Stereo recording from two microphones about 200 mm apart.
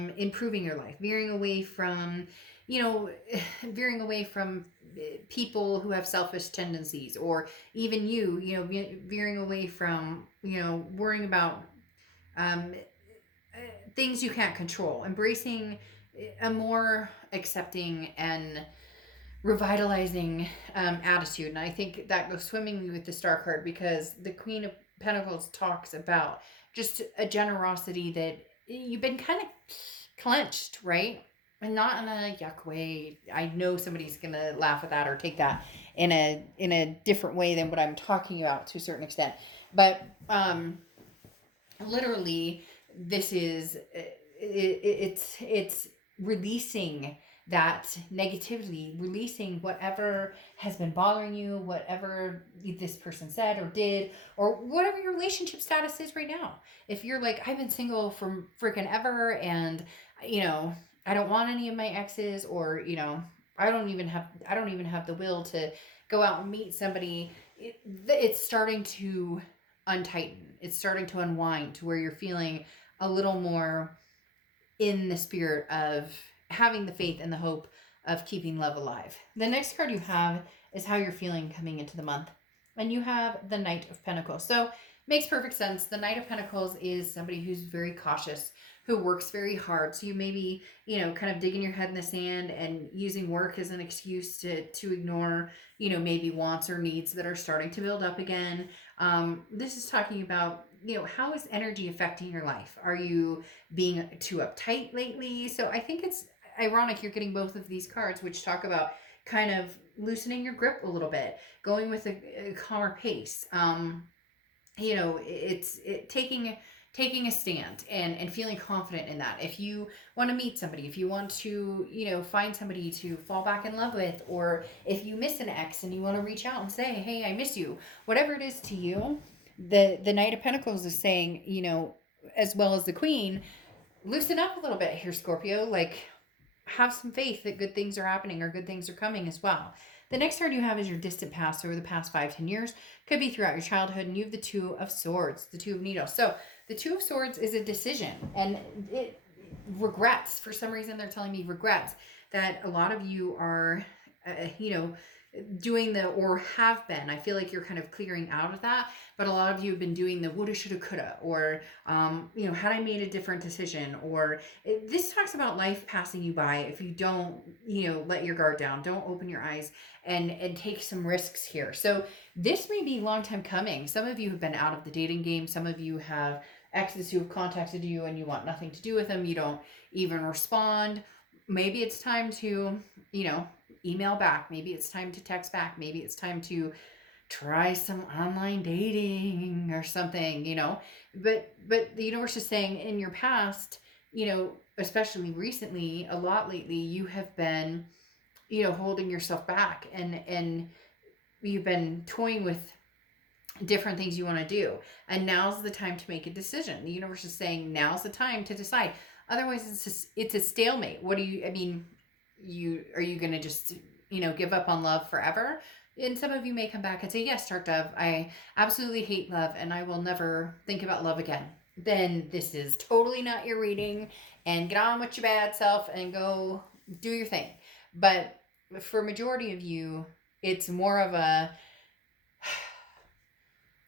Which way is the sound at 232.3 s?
40° left (ahead or behind).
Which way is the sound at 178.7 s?
45° left (ahead or behind).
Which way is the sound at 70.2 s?
50° left (ahead or behind).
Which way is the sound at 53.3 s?
30° left (ahead or behind).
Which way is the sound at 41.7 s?
50° left (ahead or behind).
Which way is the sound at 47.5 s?
40° left (ahead or behind).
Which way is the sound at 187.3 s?
50° left (ahead or behind).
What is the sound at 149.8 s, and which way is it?
Speech, 40° left (ahead or behind).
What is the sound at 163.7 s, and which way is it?
Speech, 55° left (ahead or behind).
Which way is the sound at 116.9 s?
50° left (ahead or behind).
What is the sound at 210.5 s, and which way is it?
A woman's voice, 50° left (ahead or behind).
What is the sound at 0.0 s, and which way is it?
Speech, 50° left (ahead or behind).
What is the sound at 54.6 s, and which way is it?
A woman's voice, 40° left (ahead or behind).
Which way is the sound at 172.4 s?
35° left (ahead or behind).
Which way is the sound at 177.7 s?
Centre (ahead or behind).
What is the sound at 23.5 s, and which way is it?
Speech, 45° left (ahead or behind).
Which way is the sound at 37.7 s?
25° left (ahead or behind).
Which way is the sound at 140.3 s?
35° left (ahead or behind).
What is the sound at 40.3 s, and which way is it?
A woman's voice, 40° left (ahead or behind).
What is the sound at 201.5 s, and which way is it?
Speech, 50° left (ahead or behind).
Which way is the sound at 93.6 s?
55° left (ahead or behind).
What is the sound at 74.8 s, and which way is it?
A woman's voice, 45° left (ahead or behind).